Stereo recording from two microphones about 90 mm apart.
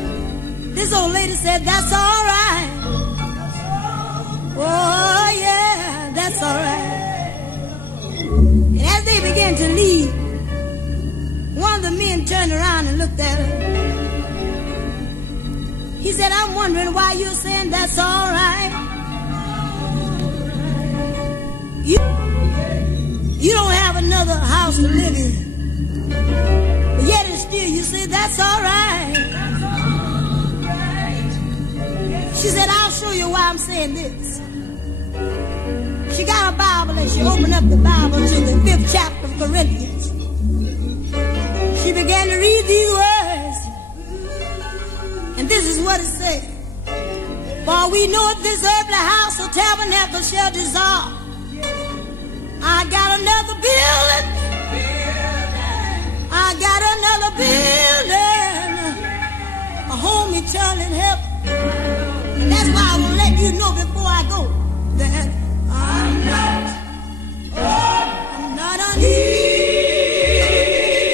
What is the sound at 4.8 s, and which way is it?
Music, 25° right (ahead or behind).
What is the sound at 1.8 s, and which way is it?
Music, 40° right (ahead or behind).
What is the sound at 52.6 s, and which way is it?
Music, 25° right (ahead or behind).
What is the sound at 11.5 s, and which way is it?
Music, 25° right (ahead or behind).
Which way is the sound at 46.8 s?
30° right (ahead or behind).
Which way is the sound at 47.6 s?
25° right (ahead or behind).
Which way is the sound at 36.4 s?
30° right (ahead or behind).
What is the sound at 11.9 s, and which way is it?
Speech, 25° right (ahead or behind).